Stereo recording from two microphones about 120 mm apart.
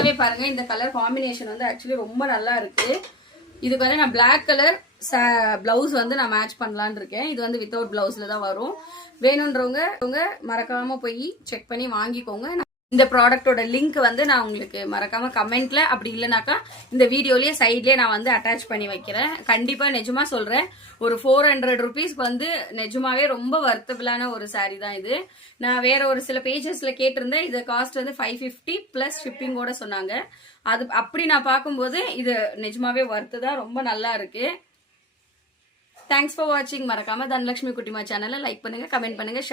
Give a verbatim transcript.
பாருங்க இந்த colour combination வந்து ஆக்சுவலி ரொம்ப நல்லா இருக்கு. இதுக்கு வந்து நான் பிளாக் கலர் பிளவுஸ் வந்து நான் மேட்ச் பண்ணலான்னு இருக்கேன். இது வந்து வித்தவுட் பிளவுஸ்ல தான் வரும். வேணும்ன்றவங்க மறக்காம போய் செக் பண்ணி வாங்கிக்கோங்க. இந்த ப்ராடக்டோட லிங்க் வந்து நான் உங்களுக்கு மறக்காம கமெண்ட்ல அப்படி இல்லைனாக்கா இந்த வீடியோலயே சைட்லயே நான் வந்து அட்டாச் பண்ணி வைக்கிறேன். கண்டிப்பா நிஜமா சொல்றேன், ஒரு ஃபோர் ஹண்ட்ரட் ருபீஸ்க்கு வந்து நிஜமாவே ரொம்ப வர்த்தபிளான ஒரு சாரீ தான் இது. நான் வேற ஒரு சில பேஜஸ்ல கேட்டிருந்தேன், இது காஸ்ட் வந்து ஃபைவ் பிப்டி பிளஸ் ஷிப்பிங்கோட சொன்னாங்க. அது அப்படி நான் பார்க்கும்போது இது நிஜமாவே வர்த்து தான், ரொம்ப நல்லா இருக்கு. தேங்க்ஸ் ஃபார் வாட்சிங். மறக்காம தனலட்சுமி குட்டிமா சேனலை லைக் பண்ணுங்க, கமெண்ட் பண்ணுங்க.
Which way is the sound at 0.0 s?
40° left (ahead or behind).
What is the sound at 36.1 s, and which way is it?
A woman's voice, 45° left (ahead or behind).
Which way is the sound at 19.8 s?
45° left (ahead or behind).